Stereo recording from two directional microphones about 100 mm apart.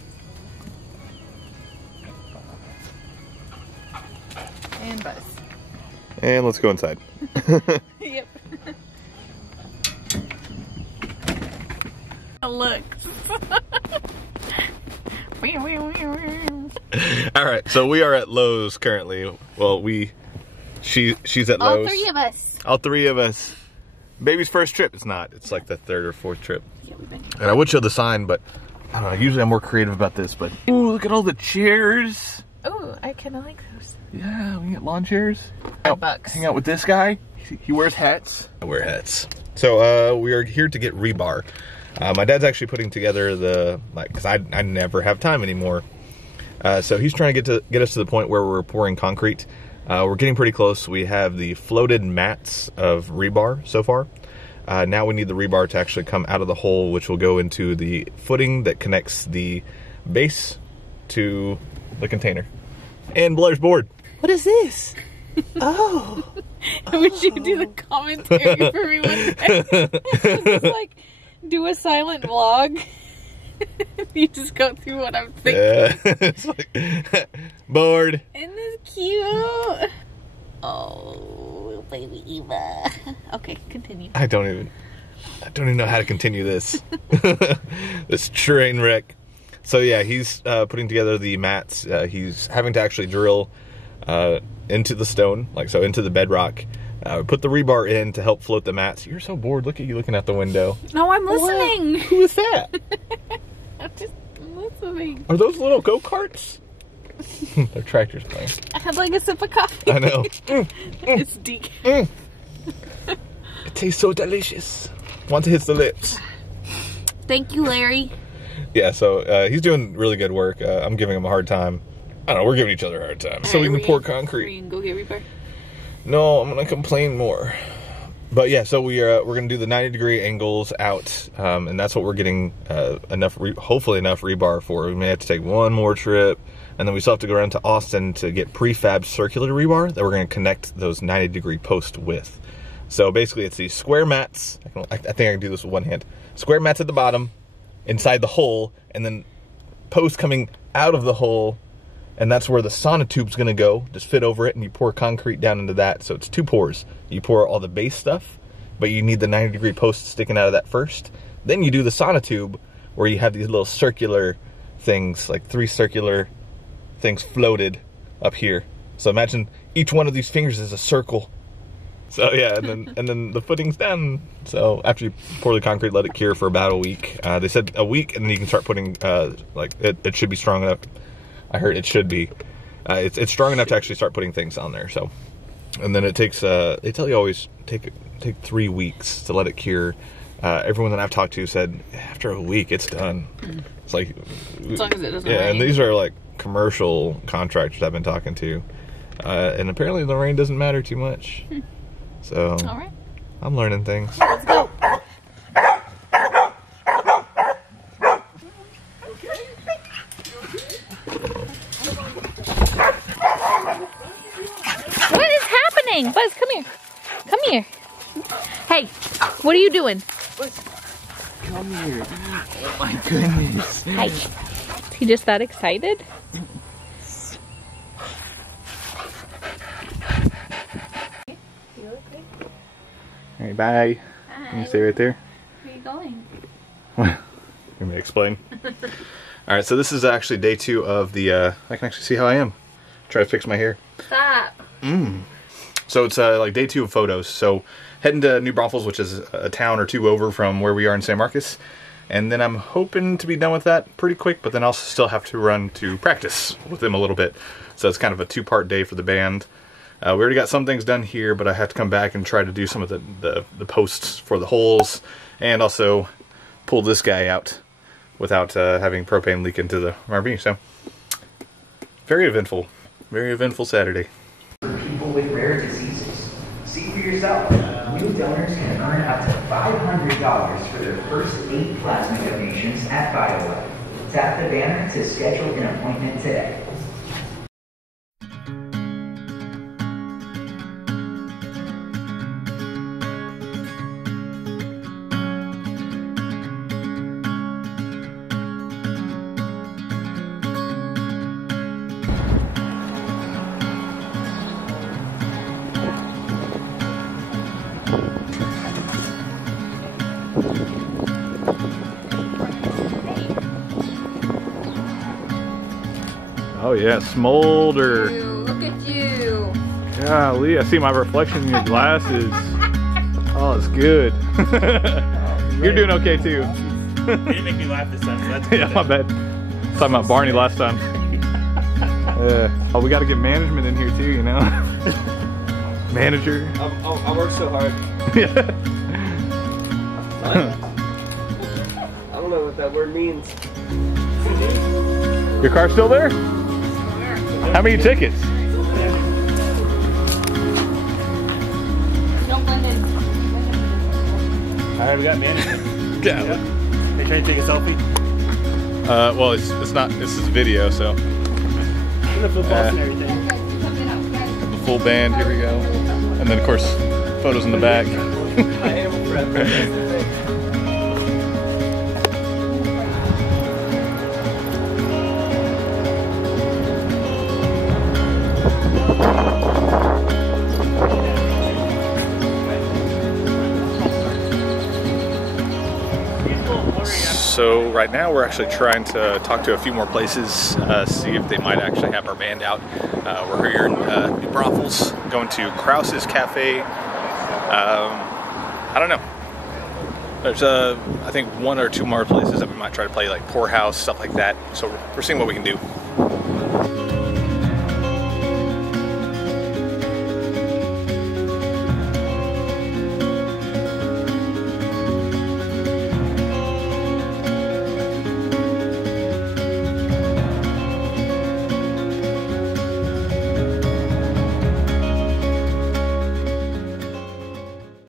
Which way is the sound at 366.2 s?
Centre (ahead or behind).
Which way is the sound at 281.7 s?
15° right (ahead or behind).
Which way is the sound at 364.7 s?
Centre (ahead or behind).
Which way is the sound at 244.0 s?
20° left (ahead or behind).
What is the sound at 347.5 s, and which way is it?
Speech, centre (ahead or behind).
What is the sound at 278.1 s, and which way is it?
A man's voice, 20° right (ahead or behind).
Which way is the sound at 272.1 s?
5° left (ahead or behind).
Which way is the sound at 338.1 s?
20° right (ahead or behind).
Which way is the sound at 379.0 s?
10° right (ahead or behind).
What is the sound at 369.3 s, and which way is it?
Speech, 15° left (ahead or behind).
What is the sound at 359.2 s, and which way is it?
Speech, centre (ahead or behind).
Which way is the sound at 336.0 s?
20° right (ahead or behind).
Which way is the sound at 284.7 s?
15° right (ahead or behind).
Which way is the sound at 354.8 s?
45° right (ahead or behind).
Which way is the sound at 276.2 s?
20° right (ahead or behind).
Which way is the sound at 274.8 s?
20° left (ahead or behind).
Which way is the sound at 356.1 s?
Centre (ahead or behind).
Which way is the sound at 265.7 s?
15° right (ahead or behind).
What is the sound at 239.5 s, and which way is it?
Speech, centre (ahead or behind).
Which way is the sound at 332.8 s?
30° right (ahead or behind).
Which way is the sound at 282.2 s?
15° right (ahead or behind).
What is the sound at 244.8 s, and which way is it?
Speech, 5° right (ahead or behind).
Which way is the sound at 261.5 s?
Centre (ahead or behind).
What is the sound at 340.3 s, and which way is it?
Speech, 20° right (ahead or behind).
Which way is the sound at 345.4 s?
10° left (ahead or behind).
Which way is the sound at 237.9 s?
45° left (ahead or behind).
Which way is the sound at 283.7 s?
20° right (ahead or behind).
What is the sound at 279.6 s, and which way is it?
Speech, 15° left (ahead or behind).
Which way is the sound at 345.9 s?
Centre (ahead or behind).